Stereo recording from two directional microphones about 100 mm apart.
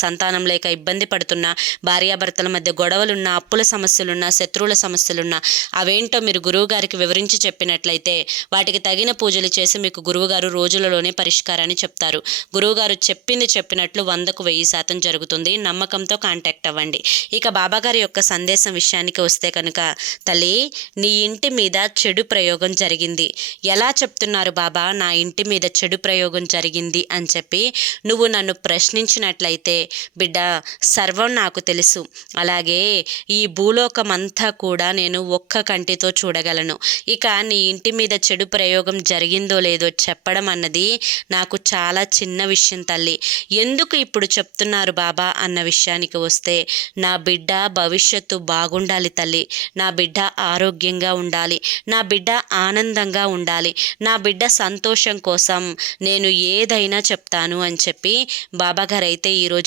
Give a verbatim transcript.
సంతానం లేక ఇబ్బంది పడుతున్నా, భార్యాభర్తల మధ్య గొడవలున్నా, అప్పుల సమస్యలున్నా, శత్రువుల సమస్యలున్నా అవేంటో మీరు గురువుగారికి వివరించి చెప్పినట్లయితే వాటికి తగిన పూజలు చేసి మీకు గురువుగారు రోజులలోనే పరిష్కారాన్ని చెప్తారు. గురువుగారు చెప్పింది చెప్పినట్లు వందకు వెయ్యి శాతం జరుగుతుంది. నమ్మకంతో కాంటాక్ట్ అవ్వండి. ఇక బాబాగారి యొక్క సందేశం విషయానికి వస్తే కనుక, తల్లి, నీ ఇంటి మీద చెడు ప్రయోగం జరిగింది. ఎలా చెప్తున్నారు బాబా నా ఇంటి మీద చెడు ప్రయోగం జరిగింది అని చెప్పి నువ్వు నన్ను ప్రశ్నించినట్లయితే, బిడ్డ, సర్వం నాకు తెలుసు. అలాగే ఈ భూలోకమంతా కూడా నేను ఒక్క కంటితో చూడగలను. ఇక నీ ఇంటి మీద చెడు ప్రయోగం జరిగిందో లేదో చెప్పడం అన్నది నాకు చాలా చిన్న విషయం తల్లి. ఎందుకు ఇప్పుడు చెప్తున్నారు బాబా అన్న విషయానికి వస్తే, నా బిడ్డ భవిష్యత్తు బాగుండాలి తల్లి. నా బిడ్డ ఆరోగ్యంగా ఉండాలి. నా బిడ్డ ఆనందంగా ఉండాలి. నా బిడ్డ సంతోషం కోసం నేను ఏదైనా చెప్తాను అని చెప్పి బాబాగారు అయితే ఈరోజు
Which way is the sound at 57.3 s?
30° right (ahead or behind).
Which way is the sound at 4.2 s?
35° right (ahead or behind).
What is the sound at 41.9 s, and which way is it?
Speech, 25° right (ahead or behind).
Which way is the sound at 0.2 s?
35° right (ahead or behind).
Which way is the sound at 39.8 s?
35° right (ahead or behind).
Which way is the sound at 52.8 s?
30° right (ahead or behind).